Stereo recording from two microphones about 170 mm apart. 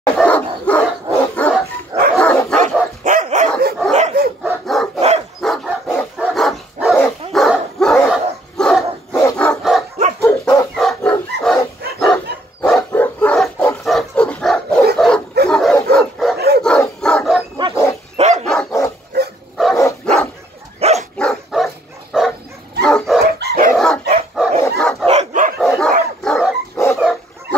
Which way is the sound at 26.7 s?
15° left (ahead or behind).